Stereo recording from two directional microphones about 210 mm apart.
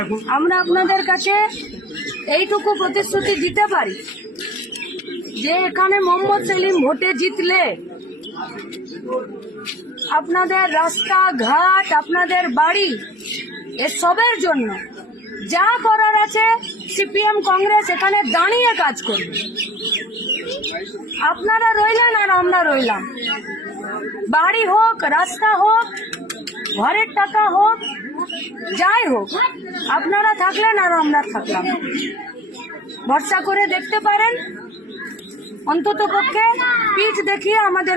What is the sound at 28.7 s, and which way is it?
A woman's voice, 10° left (ahead or behind).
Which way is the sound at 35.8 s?
15° left (ahead or behind).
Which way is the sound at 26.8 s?
5° left (ahead or behind).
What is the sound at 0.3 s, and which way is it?
Speech, 15° left (ahead or behind).